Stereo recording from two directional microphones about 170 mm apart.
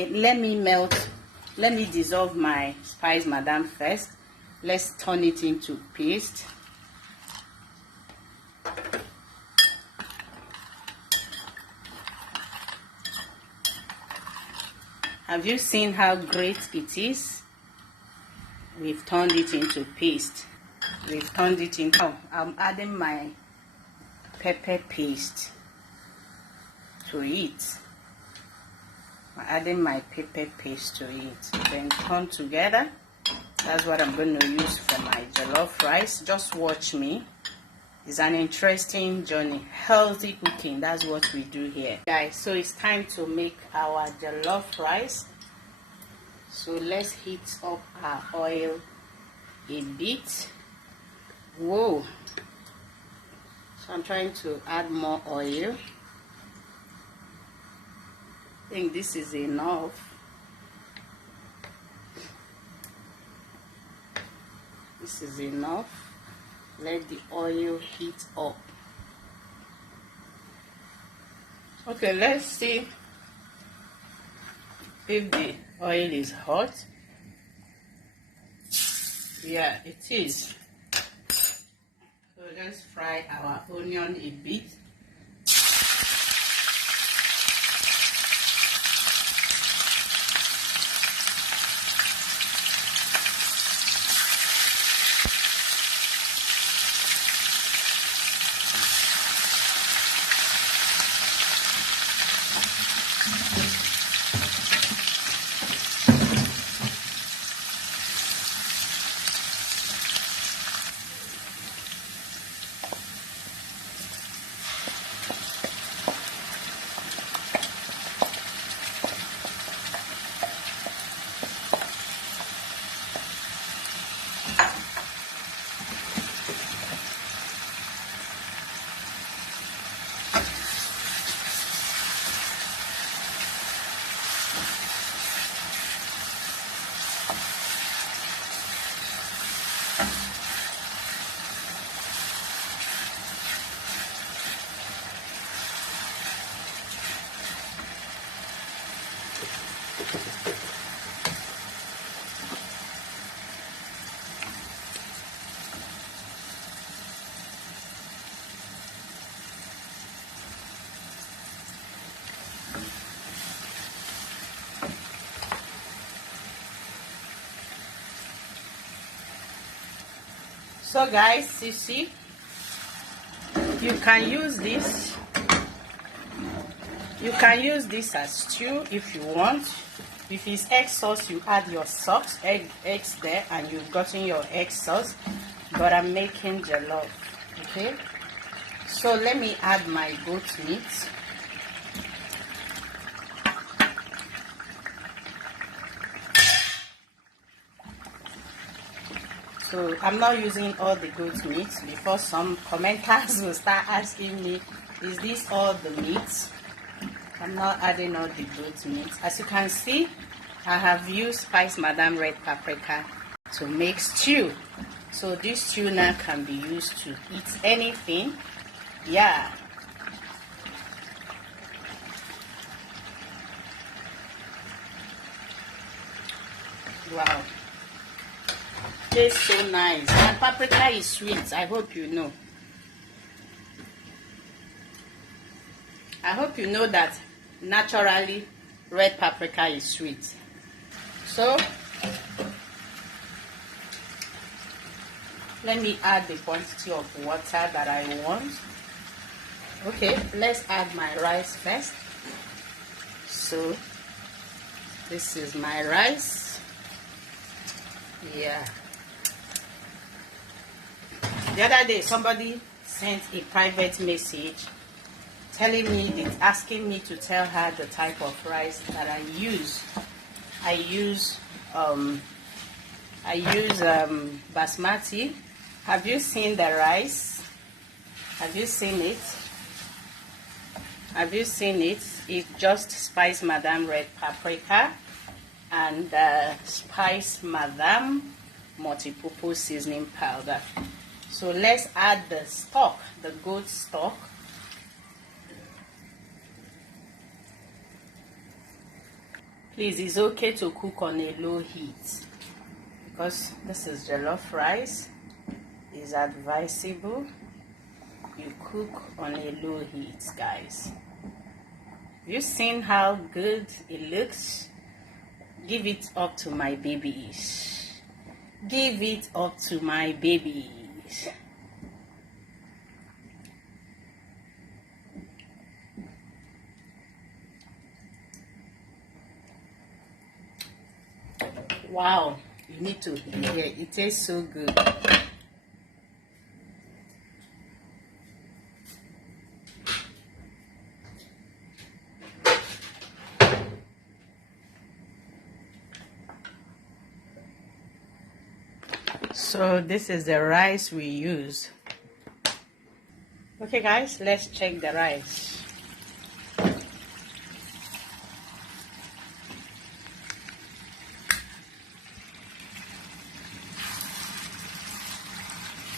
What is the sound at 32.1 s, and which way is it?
Speech, 20° left (ahead or behind).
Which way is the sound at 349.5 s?
Centre (ahead or behind).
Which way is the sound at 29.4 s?
20° left (ahead or behind).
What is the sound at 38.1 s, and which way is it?
Speech, 20° left (ahead or behind).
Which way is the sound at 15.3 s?
5° left (ahead or behind).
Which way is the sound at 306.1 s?
20° right (ahead or behind).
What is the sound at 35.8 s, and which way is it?
Speech, 20° left (ahead or behind).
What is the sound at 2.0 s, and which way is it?
A woman's voice, 10° left (ahead or behind).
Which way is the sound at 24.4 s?
15° left (ahead or behind).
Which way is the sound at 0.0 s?
20° left (ahead or behind).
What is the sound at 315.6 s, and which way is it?
Speech, 5° right (ahead or behind).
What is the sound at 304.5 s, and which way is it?
A woman's voice, 10° right (ahead or behind).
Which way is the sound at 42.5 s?
15° right (ahead or behind).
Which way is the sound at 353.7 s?
Centre (ahead or behind).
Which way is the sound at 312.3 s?
10° right (ahead or behind).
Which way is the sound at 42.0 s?
Centre (ahead or behind).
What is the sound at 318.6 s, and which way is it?
A woman's voice, 15° right (ahead or behind).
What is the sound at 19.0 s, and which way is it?
Speech, centre (ahead or behind).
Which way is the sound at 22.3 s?
20° left (ahead or behind).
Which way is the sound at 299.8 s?
10° right (ahead or behind).